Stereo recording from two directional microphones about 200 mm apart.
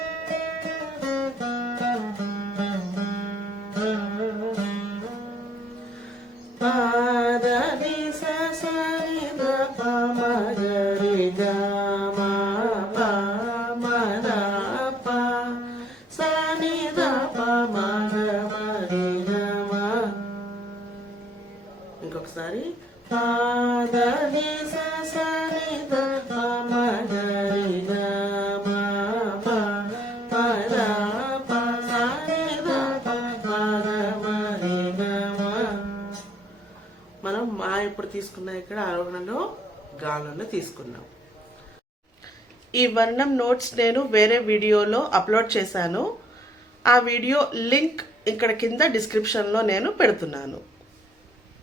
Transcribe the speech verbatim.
ఇంకొకసారి పాదని సని ద ప మగరి గ మ ప పద ప సని ద ప పద మరి గ మ. మనం మా ఇప్పుడు తీసుకున్నాం ఇక్కడ ఆరోహణలో గానంలో తీసుకున్నాం. ఈ వర్ణం నోట్స్ నేను వేరే వీడియోలో అప్లోడ్ చేశాను. ఆ వీడియో లింక్ ఇక్కడ కింద డిస్క్రిప్షన్లో నేను పెడుతున్నాను.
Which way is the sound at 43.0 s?
15° left (ahead or behind).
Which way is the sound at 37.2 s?
5° left (ahead or behind).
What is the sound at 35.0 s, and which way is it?
Music, 10° left (ahead or behind).